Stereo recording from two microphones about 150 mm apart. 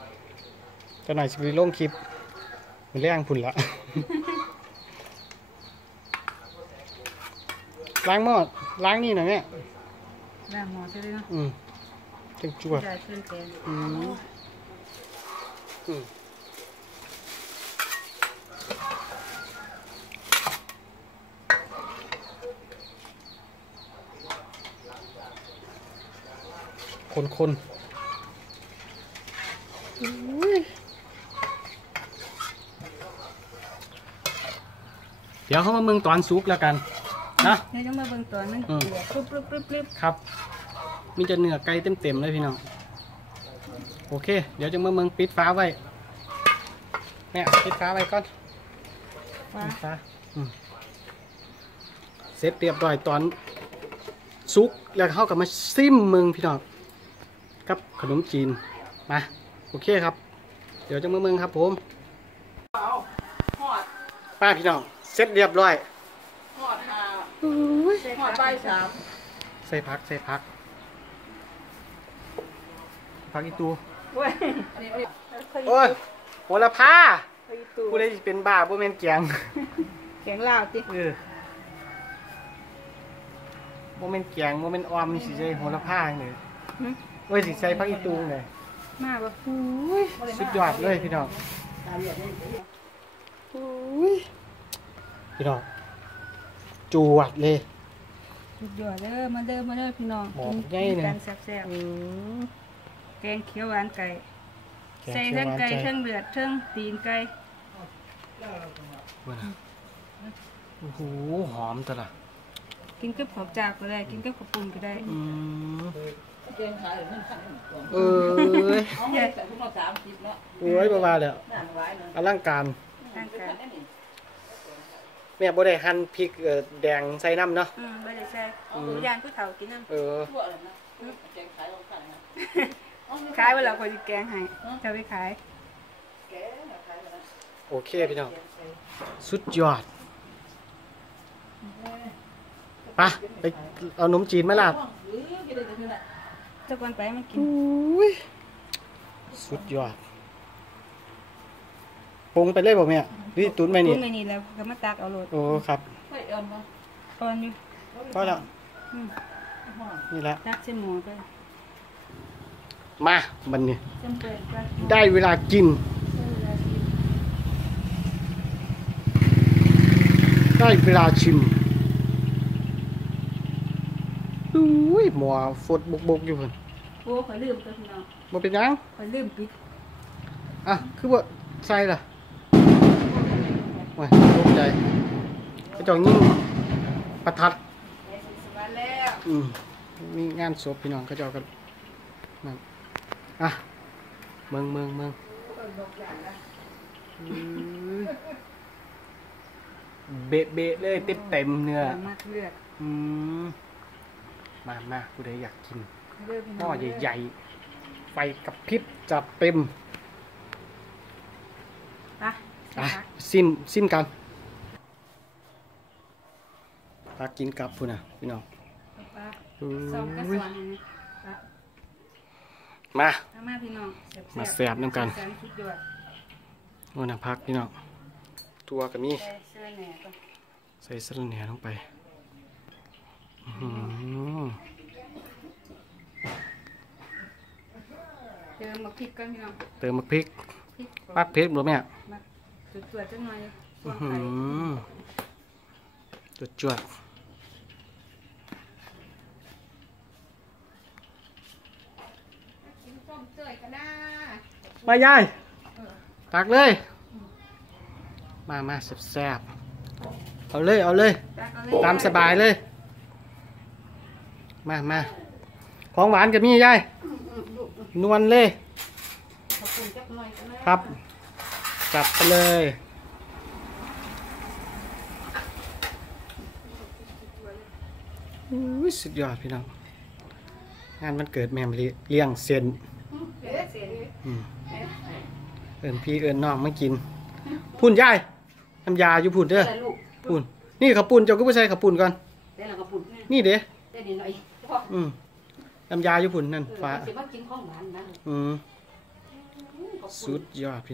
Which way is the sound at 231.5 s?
Centre (ahead or behind).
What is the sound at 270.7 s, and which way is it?
Speech, 5° left (ahead or behind).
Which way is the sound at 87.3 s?
Centre (ahead or behind).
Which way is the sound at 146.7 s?
40° left (ahead or behind).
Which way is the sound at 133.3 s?
10° left (ahead or behind).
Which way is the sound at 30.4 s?
Centre (ahead or behind).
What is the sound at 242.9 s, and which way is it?
A woman's voice, 5° right (ahead or behind).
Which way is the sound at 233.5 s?
10° right (ahead or behind).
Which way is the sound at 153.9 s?
45° left (ahead or behind).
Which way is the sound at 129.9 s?
Centre (ahead or behind).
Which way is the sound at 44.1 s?
Centre (ahead or behind).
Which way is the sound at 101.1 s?
15° left (ahead or behind).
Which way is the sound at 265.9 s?
10° right (ahead or behind).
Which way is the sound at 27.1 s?
5° right (ahead or behind).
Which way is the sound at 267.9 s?
Centre (ahead or behind).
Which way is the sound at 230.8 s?
Centre (ahead or behind).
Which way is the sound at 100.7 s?
Centre (ahead or behind).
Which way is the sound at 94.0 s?
Centre (ahead or behind).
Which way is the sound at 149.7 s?
Centre (ahead or behind).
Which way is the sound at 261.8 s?
Centre (ahead or behind).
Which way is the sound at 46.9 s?
5° right (ahead or behind).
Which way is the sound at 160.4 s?
50° left (ahead or behind).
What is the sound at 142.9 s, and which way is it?
Speech, 5° left (ahead or behind).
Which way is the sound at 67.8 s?
Centre (ahead or behind).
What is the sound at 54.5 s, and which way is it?
Speech, 5° right (ahead or behind).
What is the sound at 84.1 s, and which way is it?
A man's voice, centre (ahead or behind).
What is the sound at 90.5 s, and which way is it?
A man's voice, centre (ahead or behind).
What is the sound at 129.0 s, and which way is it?
A woman's voice, 15° left (ahead or behind).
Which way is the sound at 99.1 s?
35° left (ahead or behind).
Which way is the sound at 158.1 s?
Centre (ahead or behind).